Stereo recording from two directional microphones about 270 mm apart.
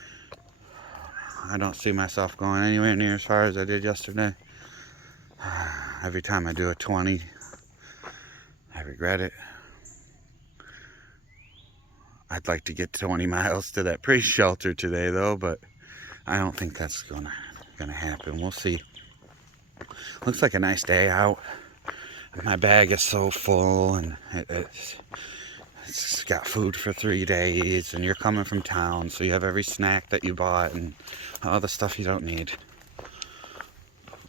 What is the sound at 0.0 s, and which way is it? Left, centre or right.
Sniff, centre.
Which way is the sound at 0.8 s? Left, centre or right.
Centre.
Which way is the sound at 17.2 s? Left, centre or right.
Centre.